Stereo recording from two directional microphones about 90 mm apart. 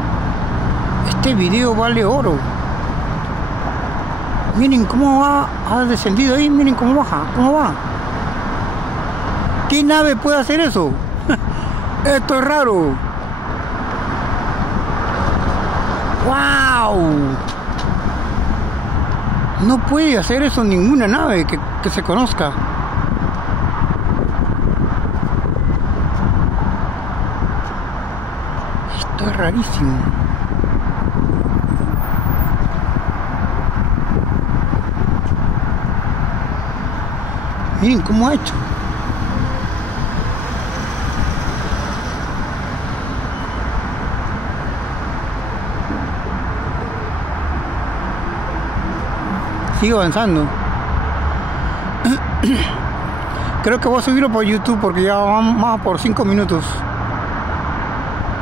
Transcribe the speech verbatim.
Este video vale oro. Miren cómo va, ha descendido ahí, miren cómo baja, cómo va. ¿Qué nave puede hacer eso? Esto es raro. ¡Wow! No puede hacer eso ninguna nave que, que se conozca. Esto es rarísimo. Miren cómo ha hecho. Sigo avanzando. Creo que voy a subirlo por YouTube porque ya vamos por cinco minutos.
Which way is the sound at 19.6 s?
15° right (ahead or behind).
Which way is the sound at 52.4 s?
5° right (ahead or behind).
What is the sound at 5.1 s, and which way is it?
Speech, 30° right (ahead or behind).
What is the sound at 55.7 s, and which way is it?
Speech, 25° right (ahead or behind).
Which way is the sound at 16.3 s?
25° right (ahead or behind).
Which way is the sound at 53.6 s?
20° right (ahead or behind).